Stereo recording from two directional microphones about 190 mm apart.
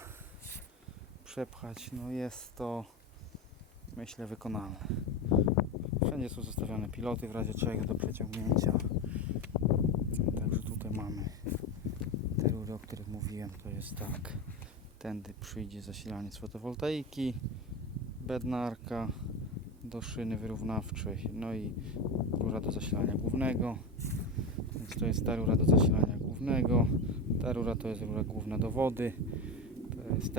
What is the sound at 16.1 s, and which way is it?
Speech, centre (ahead or behind).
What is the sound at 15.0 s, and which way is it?
Speech, 5° right (ahead or behind).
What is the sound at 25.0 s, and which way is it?
Speech, 5° right (ahead or behind).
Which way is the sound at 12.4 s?
15° right (ahead or behind).